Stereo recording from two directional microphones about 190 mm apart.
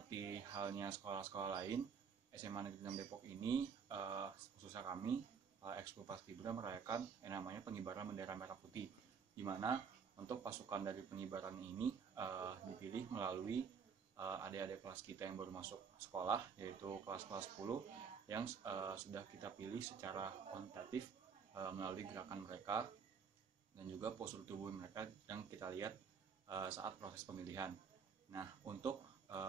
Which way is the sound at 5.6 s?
20° right (ahead or behind).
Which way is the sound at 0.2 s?
20° right (ahead or behind).